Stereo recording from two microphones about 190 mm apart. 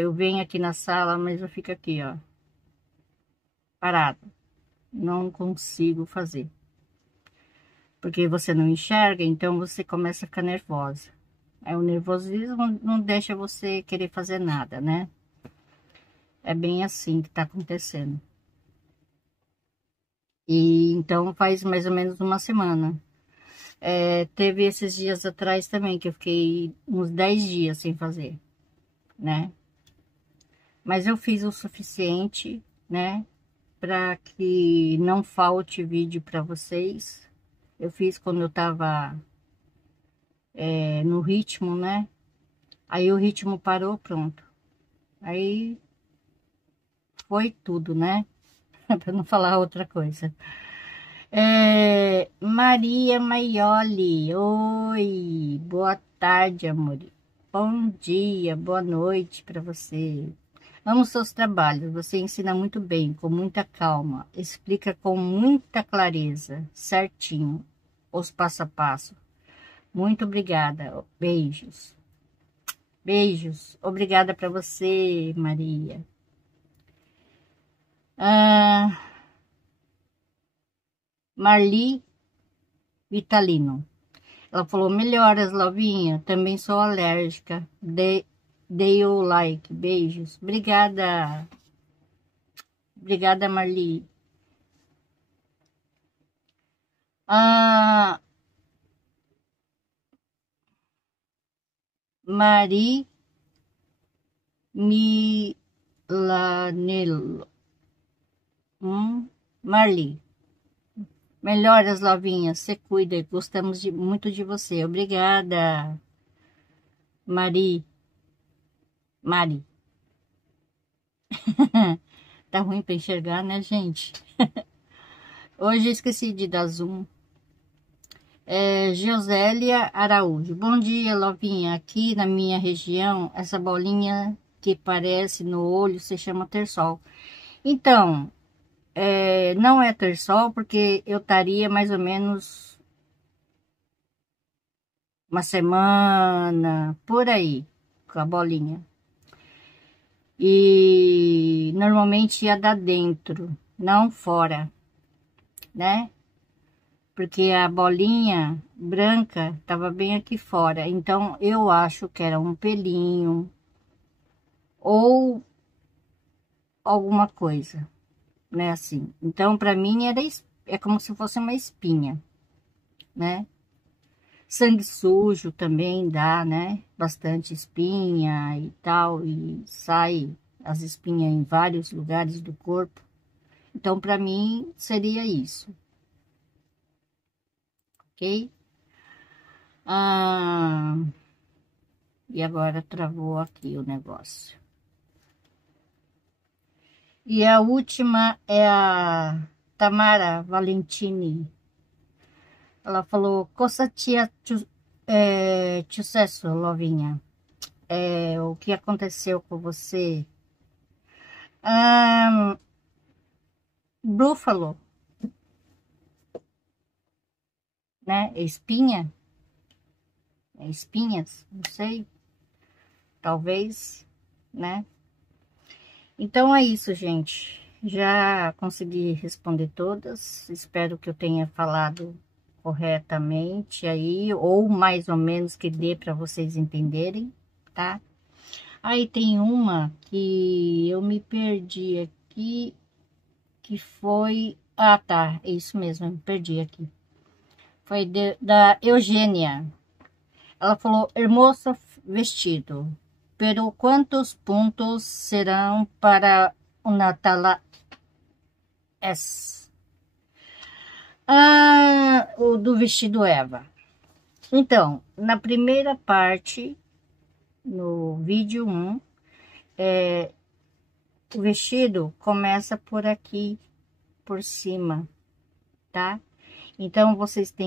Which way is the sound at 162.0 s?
15° right (ahead or behind).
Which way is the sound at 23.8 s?
15° right (ahead or behind).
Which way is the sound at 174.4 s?
15° right (ahead or behind).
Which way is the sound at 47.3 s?
15° right (ahead or behind).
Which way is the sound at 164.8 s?
20° right (ahead or behind).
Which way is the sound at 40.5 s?
10° right (ahead or behind).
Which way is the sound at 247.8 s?
25° right (ahead or behind).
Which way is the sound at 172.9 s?
15° right (ahead or behind).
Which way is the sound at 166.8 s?
15° right (ahead or behind).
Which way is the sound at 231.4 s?
10° right (ahead or behind).